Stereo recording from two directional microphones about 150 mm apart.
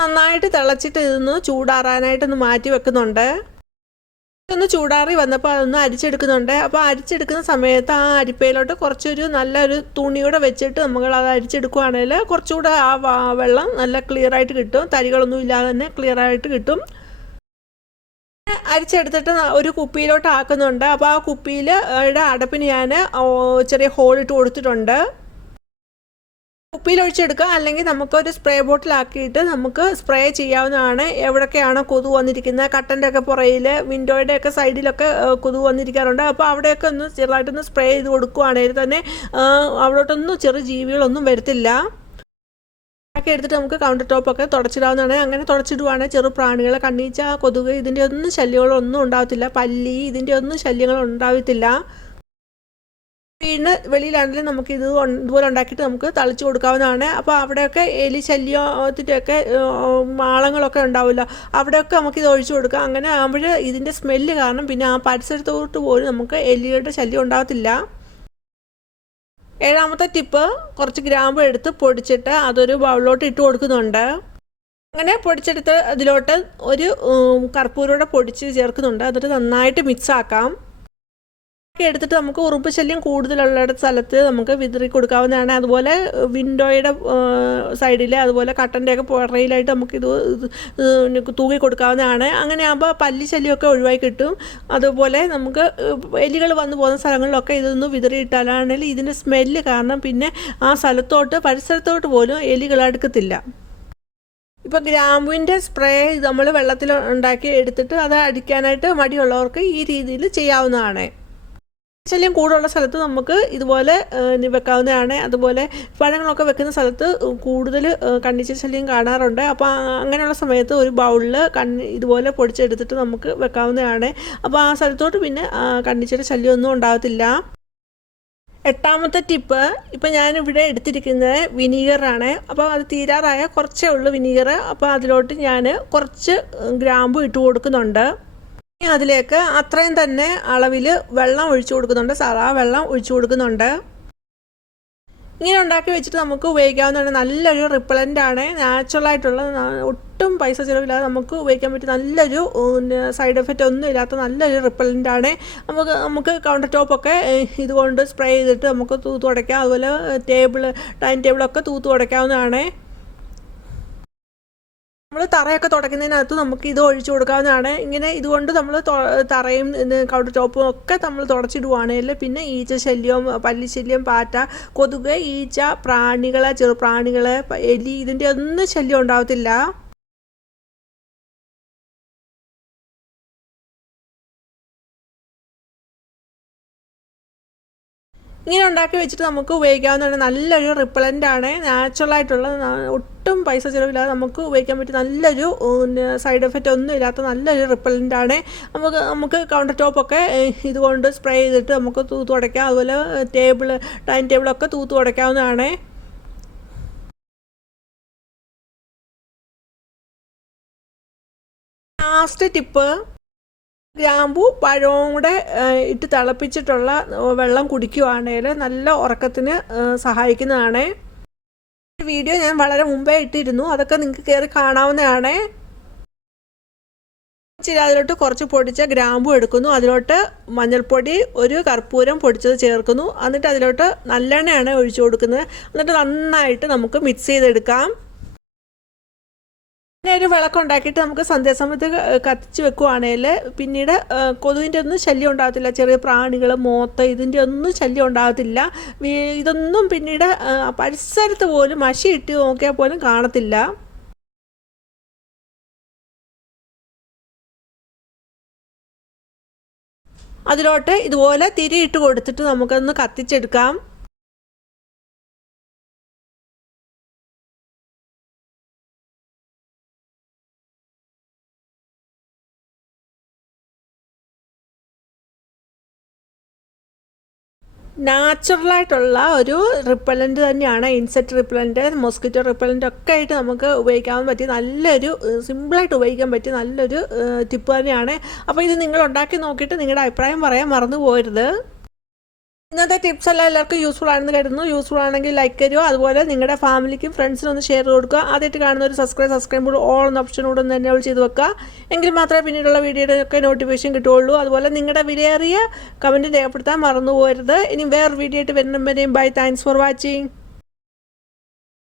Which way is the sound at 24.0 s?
30° left (ahead or behind).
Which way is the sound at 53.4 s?
25° left (ahead or behind).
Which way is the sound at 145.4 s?
30° left (ahead or behind).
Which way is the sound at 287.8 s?
30° left (ahead or behind).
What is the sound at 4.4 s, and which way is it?
A woman's voice, 30° left (ahead or behind).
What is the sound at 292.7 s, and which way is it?
Speech, 25° left (ahead or behind).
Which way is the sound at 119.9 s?
30° left (ahead or behind).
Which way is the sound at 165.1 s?
25° left (ahead or behind).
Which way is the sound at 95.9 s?
35° left (ahead or behind).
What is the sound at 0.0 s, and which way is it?
A woman's voice, 30° left (ahead or behind).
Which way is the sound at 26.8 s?
30° left (ahead or behind).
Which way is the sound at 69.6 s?
35° left (ahead or behind).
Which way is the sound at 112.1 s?
30° left (ahead or behind).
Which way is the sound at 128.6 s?
35° left (ahead or behind).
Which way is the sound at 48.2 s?
25° left (ahead or behind).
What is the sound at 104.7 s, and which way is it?
Speech, 25° left (ahead or behind).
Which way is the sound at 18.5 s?
30° left (ahead or behind).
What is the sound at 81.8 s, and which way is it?
Speech, 35° left (ahead or behind).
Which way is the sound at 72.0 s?
35° left (ahead or behind).